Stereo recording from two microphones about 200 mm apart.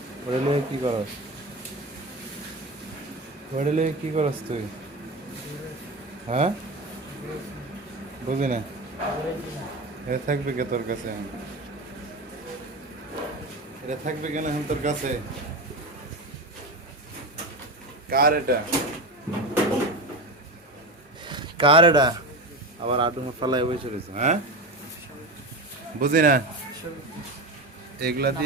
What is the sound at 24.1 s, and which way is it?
A man's voice, 35° right (ahead or behind).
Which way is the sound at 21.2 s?
25° right (ahead or behind).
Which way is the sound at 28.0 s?
50° right (ahead or behind).